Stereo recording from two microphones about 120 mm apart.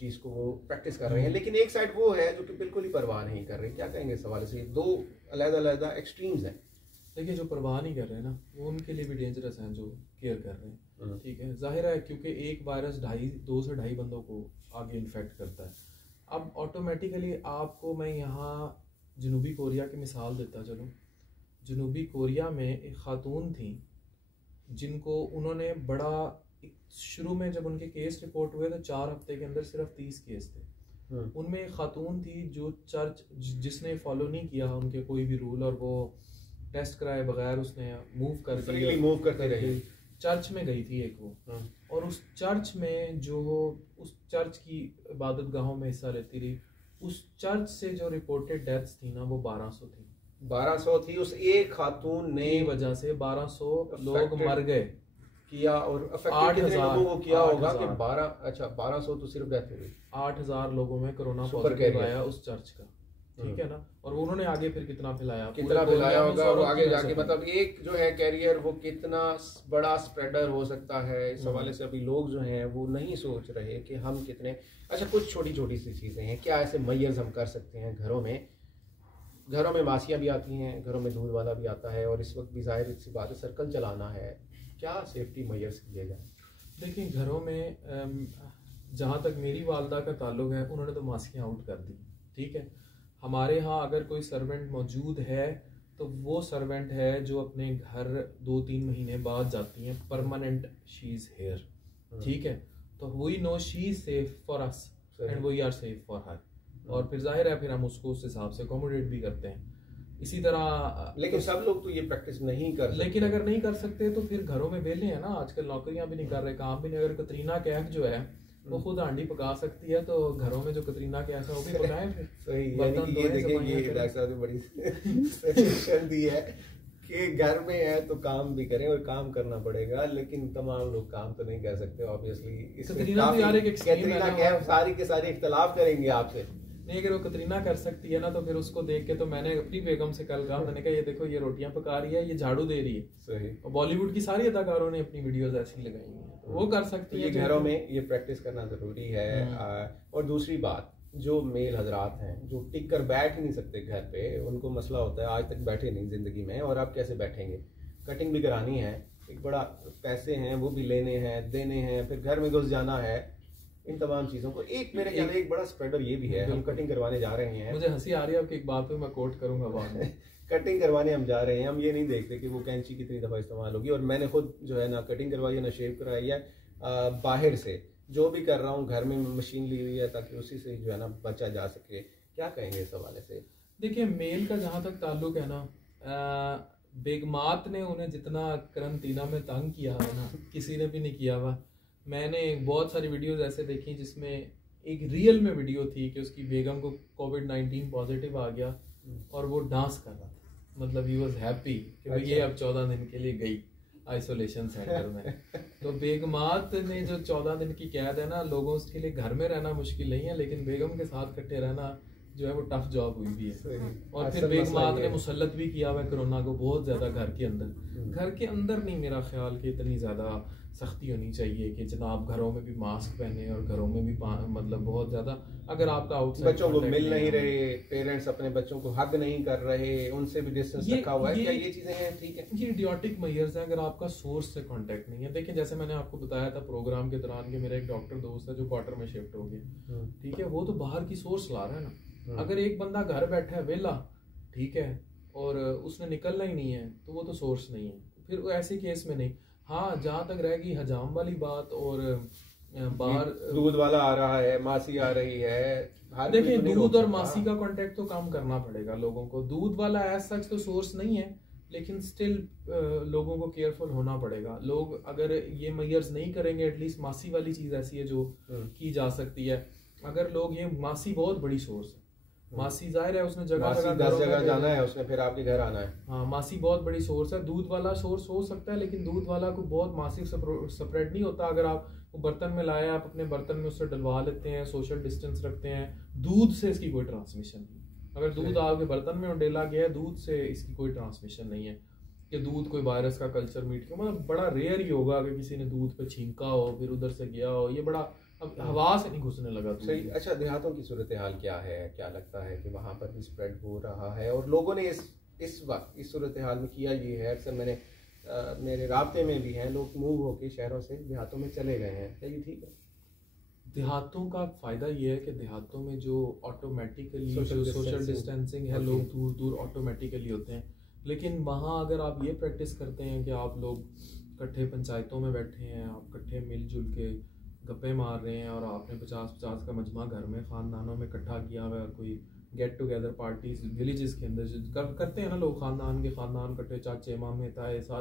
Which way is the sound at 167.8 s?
35° left (ahead or behind).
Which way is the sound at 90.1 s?
35° left (ahead or behind).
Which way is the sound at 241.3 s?
40° left (ahead or behind).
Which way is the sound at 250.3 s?
40° left (ahead or behind).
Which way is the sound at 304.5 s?
35° right (ahead or behind).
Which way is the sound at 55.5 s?
35° right (ahead or behind).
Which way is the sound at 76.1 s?
30° right (ahead or behind).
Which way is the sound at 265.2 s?
40° left (ahead or behind).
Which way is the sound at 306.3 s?
35° right (ahead or behind).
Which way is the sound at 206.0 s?
40° left (ahead or behind).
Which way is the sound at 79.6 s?
30° right (ahead or behind).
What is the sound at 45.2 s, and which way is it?
Speech, 35° left (ahead or behind).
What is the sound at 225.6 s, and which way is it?
Speech, 40° left (ahead or behind).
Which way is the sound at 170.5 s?
30° right (ahead or behind).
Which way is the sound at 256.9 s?
35° left (ahead or behind).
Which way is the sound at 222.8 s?
40° left (ahead or behind).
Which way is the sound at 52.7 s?
30° left (ahead or behind).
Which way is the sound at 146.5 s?
40° left (ahead or behind).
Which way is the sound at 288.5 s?
40° left (ahead or behind).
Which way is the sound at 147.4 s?
30° right (ahead or behind).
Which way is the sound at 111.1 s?
35° right (ahead or behind).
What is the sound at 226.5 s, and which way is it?
A man's voice, 30° right (ahead or behind).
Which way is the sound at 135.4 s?
35° right (ahead or behind).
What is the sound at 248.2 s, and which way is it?
Speech, 40° left (ahead or behind).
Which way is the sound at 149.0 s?
35° right (ahead or behind).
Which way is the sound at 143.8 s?
35° left (ahead or behind).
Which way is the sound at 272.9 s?
40° left (ahead or behind).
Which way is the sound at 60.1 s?
35° left (ahead or behind).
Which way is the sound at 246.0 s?
35° left (ahead or behind).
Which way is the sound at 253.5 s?
30° right (ahead or behind).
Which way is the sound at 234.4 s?
40° left (ahead or behind).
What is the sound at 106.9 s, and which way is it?
Speech, 40° left (ahead or behind).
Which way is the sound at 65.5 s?
35° right (ahead or behind).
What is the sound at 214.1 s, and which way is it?
A man's voice, 40° left (ahead or behind).